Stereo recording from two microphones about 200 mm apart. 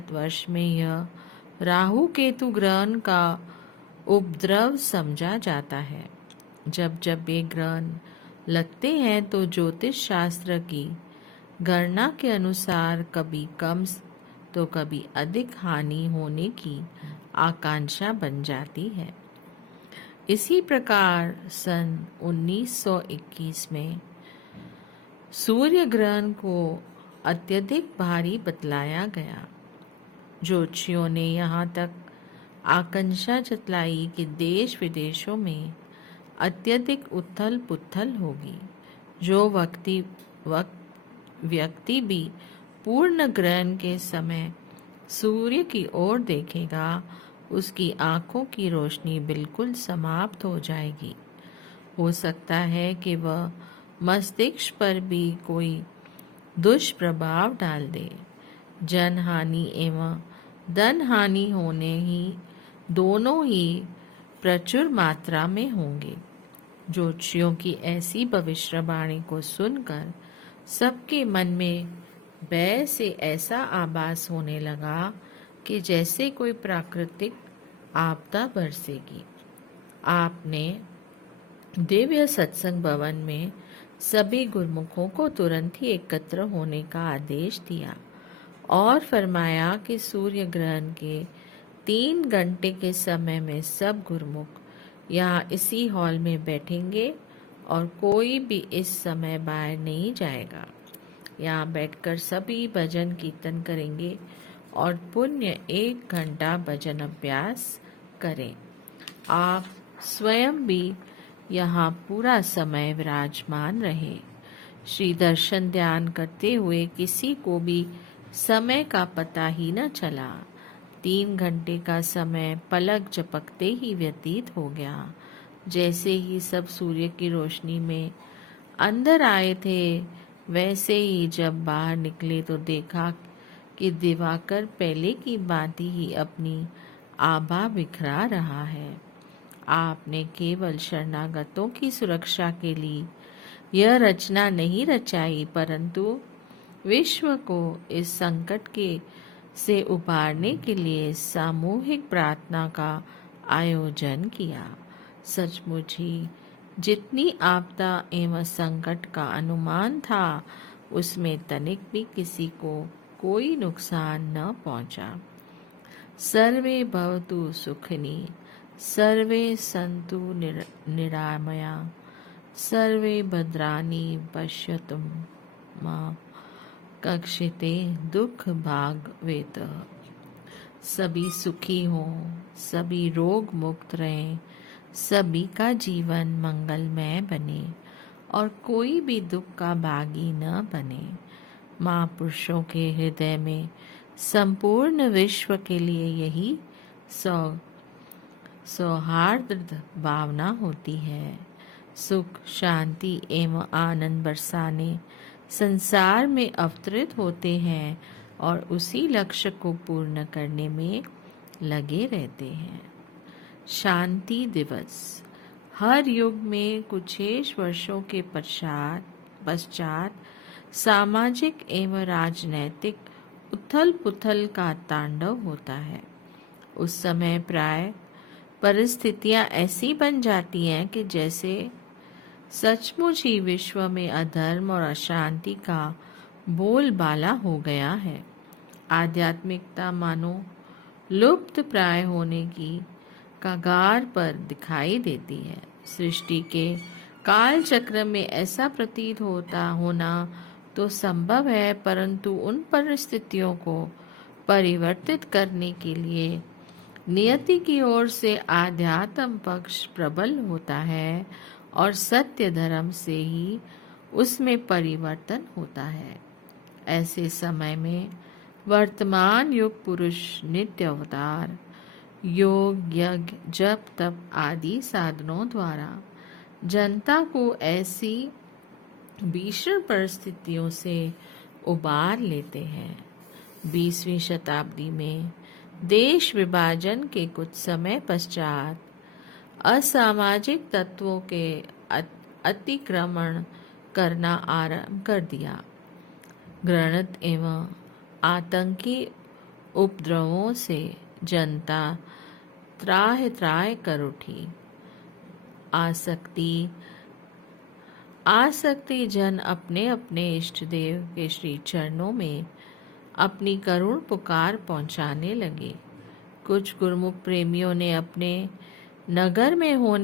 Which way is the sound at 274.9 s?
60° left (ahead or behind).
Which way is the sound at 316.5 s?
65° left (ahead or behind).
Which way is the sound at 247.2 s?
65° left (ahead or behind).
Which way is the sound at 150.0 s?
65° left (ahead or behind).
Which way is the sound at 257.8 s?
65° left (ahead or behind).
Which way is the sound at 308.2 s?
65° left (ahead or behind).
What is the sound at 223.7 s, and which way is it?
A woman's voice, 60° left (ahead or behind).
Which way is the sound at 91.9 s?
55° left (ahead or behind).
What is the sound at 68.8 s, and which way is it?
Speech, 65° left (ahead or behind).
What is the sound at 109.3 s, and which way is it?
A woman's voice, 50° left (ahead or behind).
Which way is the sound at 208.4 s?
60° left (ahead or behind).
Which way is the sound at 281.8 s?
65° left (ahead or behind).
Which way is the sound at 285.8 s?
65° left (ahead or behind).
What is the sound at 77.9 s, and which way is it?
Speech, 60° left (ahead or behind).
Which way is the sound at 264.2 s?
65° left (ahead or behind).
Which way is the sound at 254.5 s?
70° left (ahead or behind).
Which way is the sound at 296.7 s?
65° left (ahead or behind).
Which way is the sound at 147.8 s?
60° left (ahead or behind).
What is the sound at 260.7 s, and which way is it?
A woman's voice, 65° left (ahead or behind).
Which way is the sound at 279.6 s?
70° left (ahead or behind).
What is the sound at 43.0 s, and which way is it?
A woman's voice, 65° left (ahead or behind).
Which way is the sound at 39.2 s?
60° left (ahead or behind).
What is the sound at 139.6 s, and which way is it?
A woman's voice, 60° left (ahead or behind).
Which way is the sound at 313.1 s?
65° left (ahead or behind).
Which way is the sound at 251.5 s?
70° left (ahead or behind).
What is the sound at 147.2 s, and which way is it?
Speech, 70° left (ahead or behind).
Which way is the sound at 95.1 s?
55° left (ahead or behind).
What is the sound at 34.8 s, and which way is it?
Speech, 75° left (ahead or behind).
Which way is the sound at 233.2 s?
75° left (ahead or behind).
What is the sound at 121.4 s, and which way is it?
A woman's voice, 55° left (ahead or behind).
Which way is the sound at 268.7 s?
65° left (ahead or behind).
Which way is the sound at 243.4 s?
65° left (ahead or behind).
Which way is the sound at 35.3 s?
55° left (ahead or behind).